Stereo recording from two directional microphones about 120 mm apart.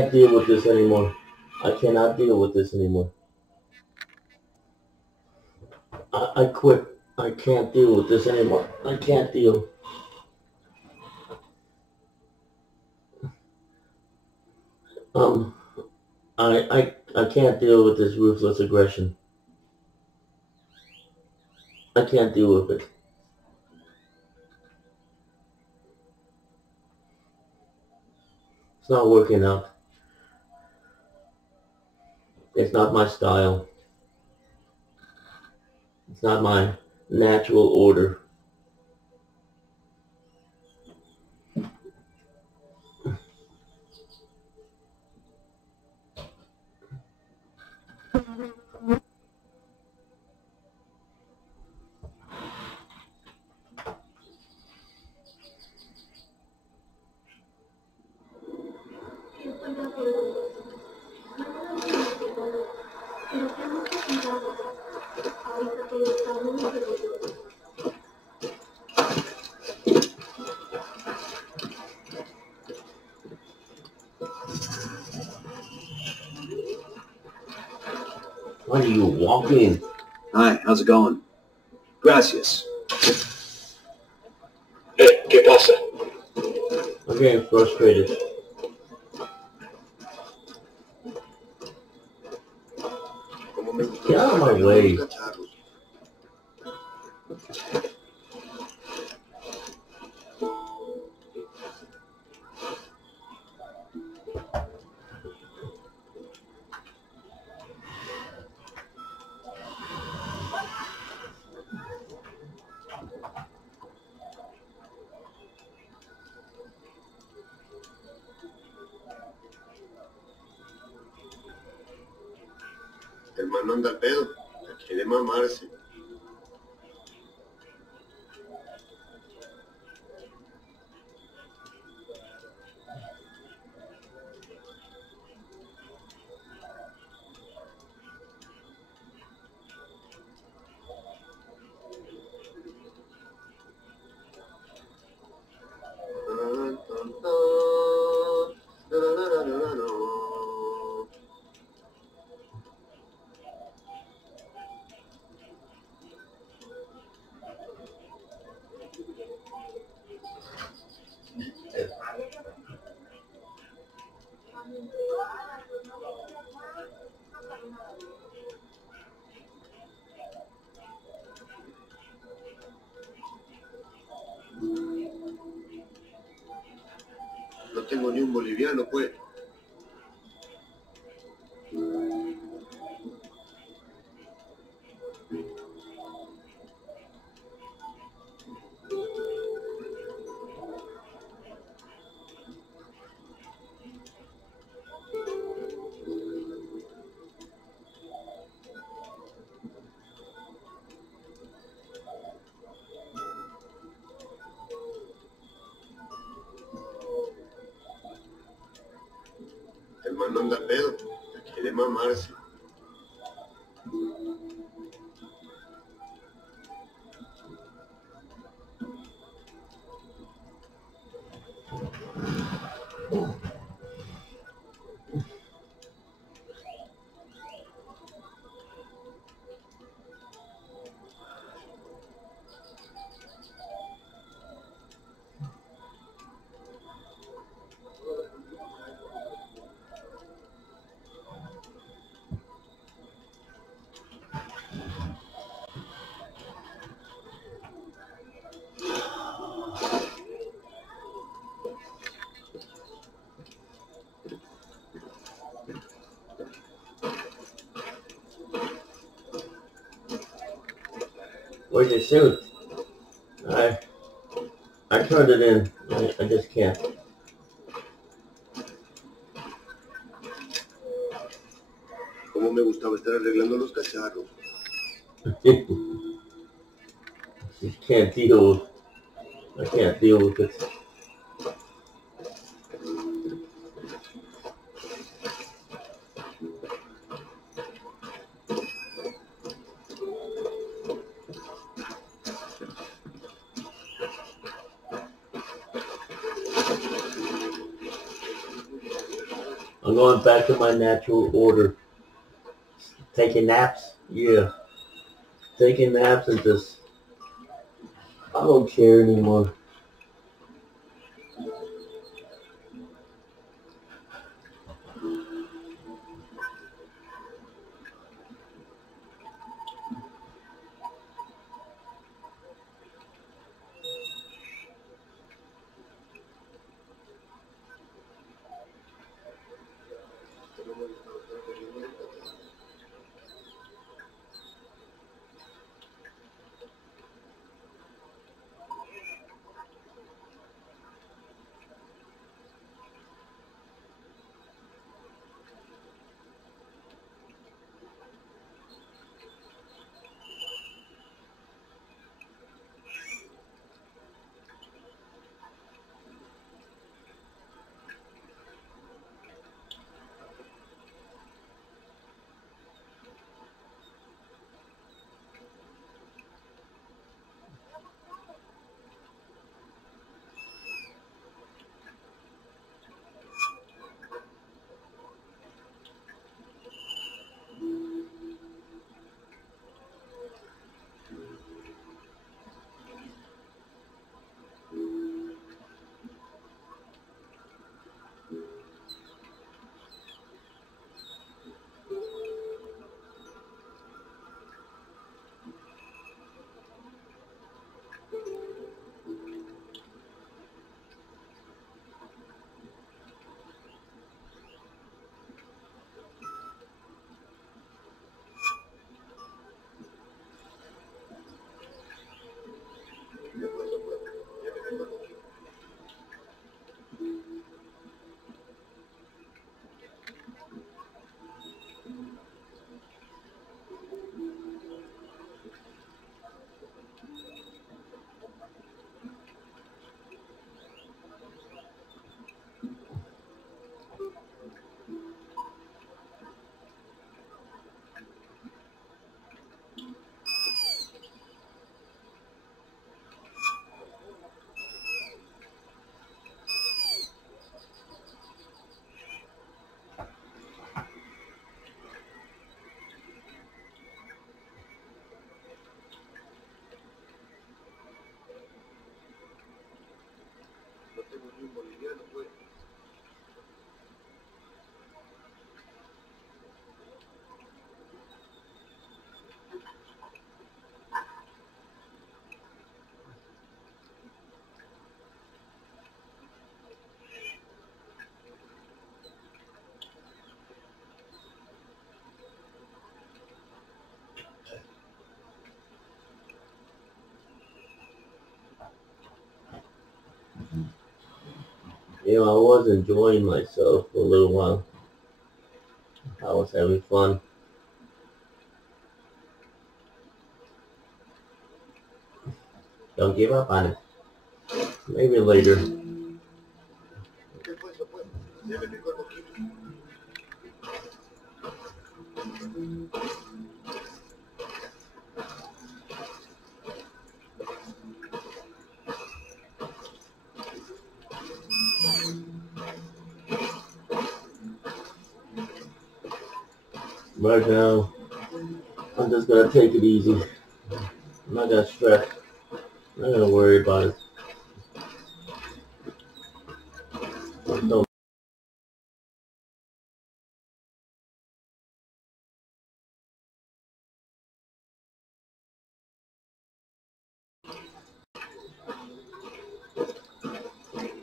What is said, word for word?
I can't deal with this anymore. I cannot deal with this anymore. I, I quit. I can't deal with this anymore. I can't deal. Um, I, I, I can't deal with this ruthless aggression. I can't deal with it. It's not working out. It's not my style. It's not my natural order. Why are you walking? Hi, how's it going? Gracias. Hey, ¿qué pasa? I'm getting frustrated. Get out of my way. El hermano anda al pedo, quiere mamarse. No tengo ni un boliviano, pues. El man anda al pedo, quiere mamarse. Where's your suit? I I turned it in. I, I just can't. Cómo me gustaba estar arreglando los cacharros. You can't deal. I can't deal with it. I'm going back to my natural order. Taking naps? Yeah. Taking naps and just, I don't care anymore. You know, I was enjoying myself for a little while. I was having fun. Don't give up on it. Maybe later. Right now, I'm just gonna take it easy. I'm not gonna stress. I'm not gonna worry about it. Don't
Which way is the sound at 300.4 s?
5° right (ahead or behind).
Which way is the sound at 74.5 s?
5° right (ahead or behind).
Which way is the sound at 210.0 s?
Centre (ahead or behind).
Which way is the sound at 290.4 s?
Centre (ahead or behind).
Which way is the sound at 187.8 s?
Centre (ahead or behind).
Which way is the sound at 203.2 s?
Centre (ahead or behind).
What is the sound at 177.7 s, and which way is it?
A man's voice, centre (ahead or behind).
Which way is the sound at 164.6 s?
Centre (ahead or behind).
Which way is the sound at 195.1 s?
Centre (ahead or behind).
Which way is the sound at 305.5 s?
Centre (ahead or behind).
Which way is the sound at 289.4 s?
5° right (ahead or behind).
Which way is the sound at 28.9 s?
Centre (ahead or behind).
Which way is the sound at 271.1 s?
Centre (ahead or behind).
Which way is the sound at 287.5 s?
Centre (ahead or behind).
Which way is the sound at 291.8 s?
5° right (ahead or behind).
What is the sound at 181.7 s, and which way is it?
Music, centre (ahead or behind).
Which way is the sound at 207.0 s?
Centre (ahead or behind).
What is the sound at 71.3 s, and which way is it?
Toilet flush, centre (ahead or behind).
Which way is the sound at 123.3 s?
Centre (ahead or behind).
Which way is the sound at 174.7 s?
Centre (ahead or behind).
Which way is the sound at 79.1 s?
Centre (ahead or behind).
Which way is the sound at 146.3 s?
Centre (ahead or behind).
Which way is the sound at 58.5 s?
Centre (ahead or behind).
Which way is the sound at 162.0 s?
5° left (ahead or behind).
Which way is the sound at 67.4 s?
5° right (ahead or behind).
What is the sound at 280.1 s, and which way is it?
Speech, centre (ahead or behind).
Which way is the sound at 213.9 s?
Centre (ahead or behind).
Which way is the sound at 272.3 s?
Centre (ahead or behind).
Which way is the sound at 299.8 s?
Centre (ahead or behind).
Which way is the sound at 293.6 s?
Centre (ahead or behind).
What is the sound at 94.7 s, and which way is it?
Speech, centre (ahead or behind).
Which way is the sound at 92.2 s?
5° right (ahead or behind).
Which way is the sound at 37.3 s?
Centre (ahead or behind).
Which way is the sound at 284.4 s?
5° right (ahead or behind).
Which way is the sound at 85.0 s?
Centre (ahead or behind).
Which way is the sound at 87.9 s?
Centre (ahead or behind).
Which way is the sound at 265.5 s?
Centre (ahead or behind).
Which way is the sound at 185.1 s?
5° left (ahead or behind).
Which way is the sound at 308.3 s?
Centre (ahead or behind).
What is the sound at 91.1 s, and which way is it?
Tick-tock, 5° right (ahead or behind).